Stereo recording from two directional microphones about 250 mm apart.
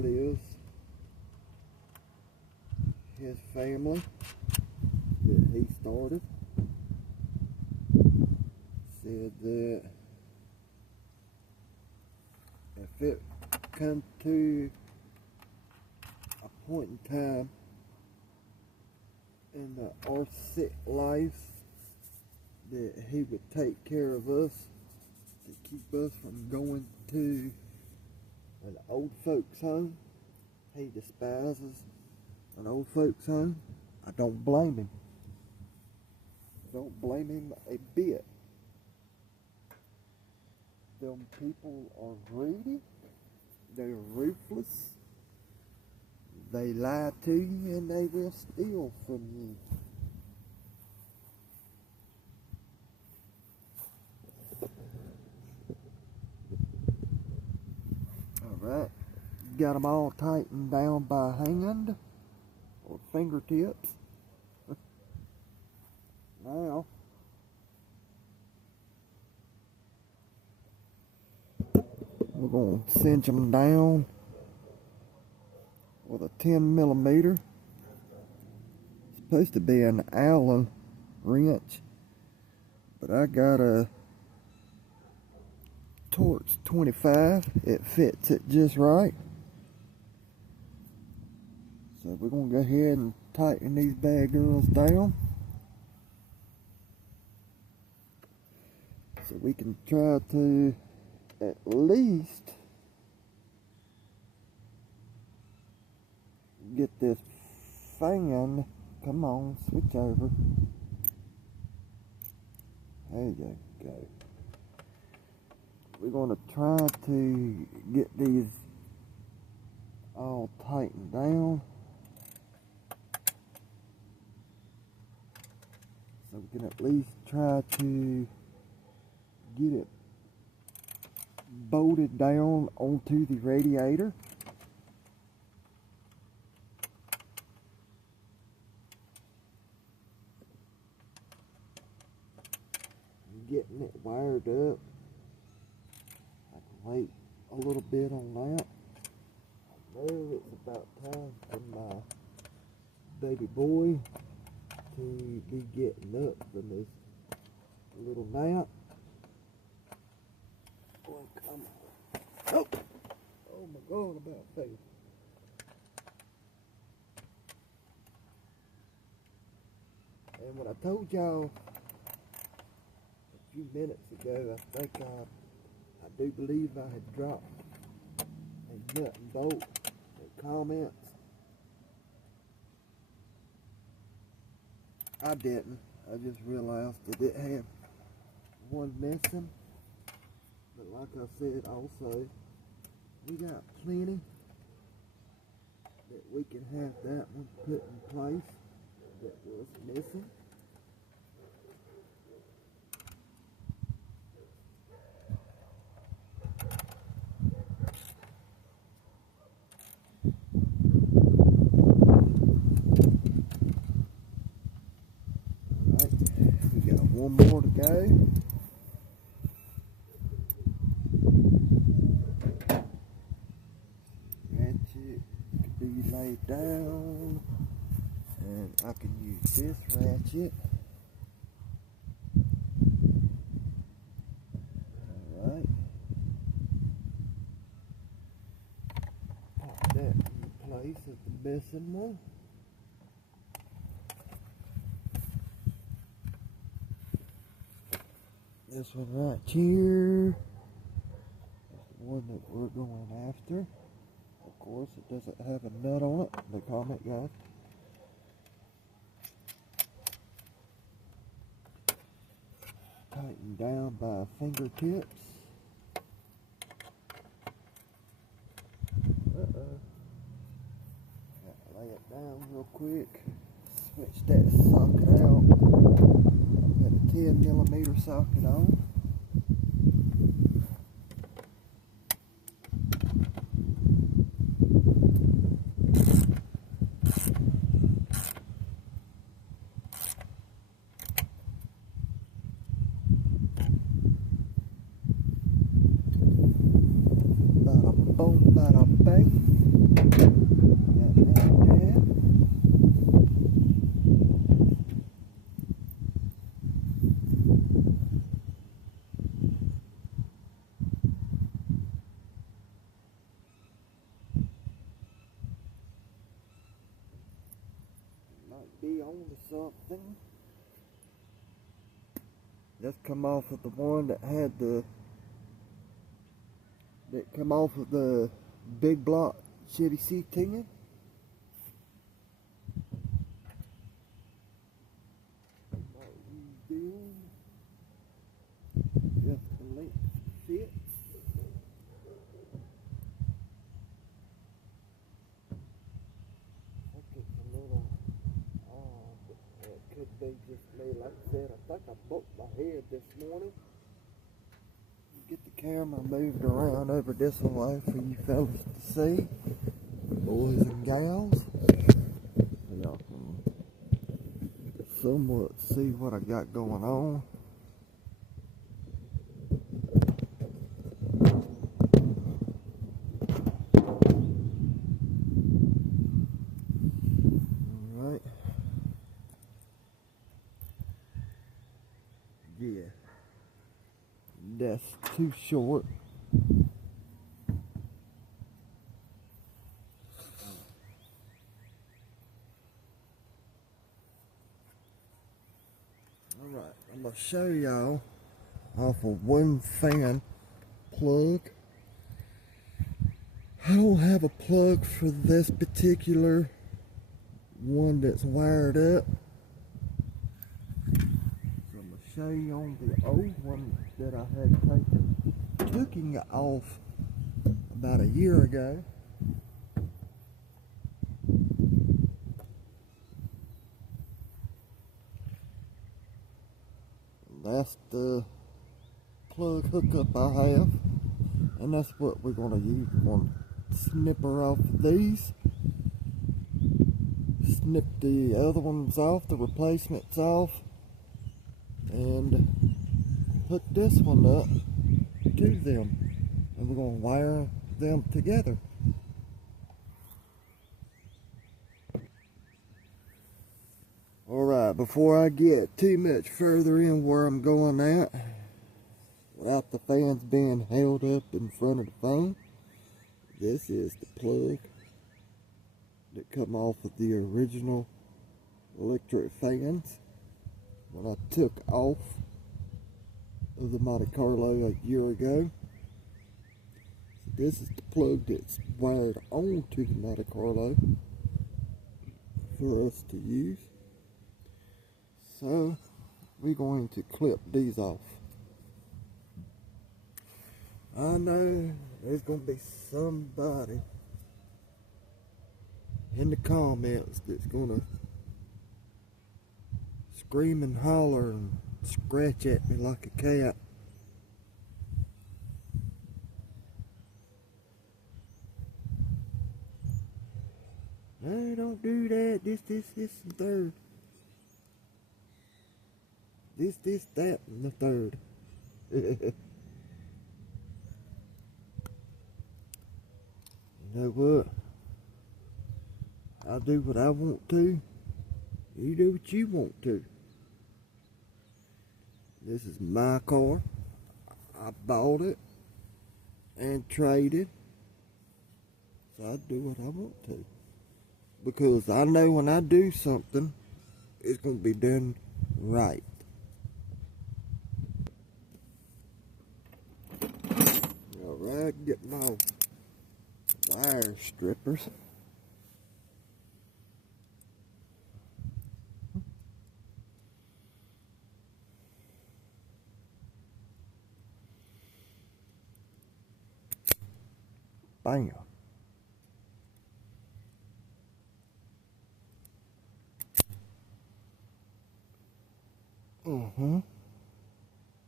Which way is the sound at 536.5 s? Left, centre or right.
Left.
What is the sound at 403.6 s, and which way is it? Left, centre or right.
Speech, left.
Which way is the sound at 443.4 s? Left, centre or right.
Left.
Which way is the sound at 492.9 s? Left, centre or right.
Left.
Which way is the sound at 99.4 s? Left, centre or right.
Right.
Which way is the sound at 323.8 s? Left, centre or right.
Centre.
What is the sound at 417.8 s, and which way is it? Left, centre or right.
Speech, left.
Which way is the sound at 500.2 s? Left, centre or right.
Left.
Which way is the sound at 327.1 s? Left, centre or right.
Centre.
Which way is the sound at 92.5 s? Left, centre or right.
Right.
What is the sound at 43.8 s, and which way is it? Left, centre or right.
Speech, centre.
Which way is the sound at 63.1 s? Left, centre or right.
Right.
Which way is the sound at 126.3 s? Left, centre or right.
Centre.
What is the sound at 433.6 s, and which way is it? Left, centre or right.
Speech, left.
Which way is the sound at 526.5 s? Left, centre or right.
Left.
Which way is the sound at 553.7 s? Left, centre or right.
Left.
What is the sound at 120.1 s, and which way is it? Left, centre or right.
Speech, centre.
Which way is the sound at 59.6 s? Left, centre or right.
Centre.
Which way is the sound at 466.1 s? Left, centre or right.
Left.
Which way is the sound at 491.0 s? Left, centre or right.
Left.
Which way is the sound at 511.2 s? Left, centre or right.
Left.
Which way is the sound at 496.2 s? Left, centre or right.
Left.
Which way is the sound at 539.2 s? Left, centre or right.
Left.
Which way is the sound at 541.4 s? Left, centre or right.
Left.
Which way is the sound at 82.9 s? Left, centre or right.
Right.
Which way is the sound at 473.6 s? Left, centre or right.
Left.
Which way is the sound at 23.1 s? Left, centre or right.
Left.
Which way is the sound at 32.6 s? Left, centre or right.
Left.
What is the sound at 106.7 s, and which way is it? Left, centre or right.
Speech, centre.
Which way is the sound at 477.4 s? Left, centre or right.
Left.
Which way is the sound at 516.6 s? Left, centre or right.
Left.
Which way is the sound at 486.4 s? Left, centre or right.
Centre.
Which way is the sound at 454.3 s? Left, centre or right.
Centre.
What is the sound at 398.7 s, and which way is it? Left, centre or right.
Speech, left.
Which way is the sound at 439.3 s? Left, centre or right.
Left.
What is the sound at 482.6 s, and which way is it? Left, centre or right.
Speech, left.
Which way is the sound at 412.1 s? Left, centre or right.
Left.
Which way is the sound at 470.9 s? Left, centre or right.
Left.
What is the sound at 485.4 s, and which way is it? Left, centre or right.
Speech, left.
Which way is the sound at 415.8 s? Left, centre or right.
Left.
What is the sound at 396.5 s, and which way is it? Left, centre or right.
Speech, left.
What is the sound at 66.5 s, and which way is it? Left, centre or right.
Speech, centre.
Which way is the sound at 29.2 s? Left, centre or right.
Left.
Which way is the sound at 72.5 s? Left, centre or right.
Right.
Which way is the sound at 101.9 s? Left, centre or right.
Centre.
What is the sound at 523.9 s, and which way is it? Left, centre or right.
Speech, left.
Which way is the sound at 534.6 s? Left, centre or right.
Left.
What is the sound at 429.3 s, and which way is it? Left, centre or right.
Speech, left.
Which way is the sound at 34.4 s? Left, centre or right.
Centre.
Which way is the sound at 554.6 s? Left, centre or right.
Centre.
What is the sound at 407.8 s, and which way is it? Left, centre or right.
Speech, left.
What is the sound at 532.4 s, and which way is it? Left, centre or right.
Speech, left.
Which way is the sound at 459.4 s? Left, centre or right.
Left.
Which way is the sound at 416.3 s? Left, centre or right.
Left.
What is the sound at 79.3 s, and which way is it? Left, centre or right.
Speech, right.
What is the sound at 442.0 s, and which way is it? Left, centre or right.
Speech, left.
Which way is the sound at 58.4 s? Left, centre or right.
Centre.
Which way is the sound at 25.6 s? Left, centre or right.
Left.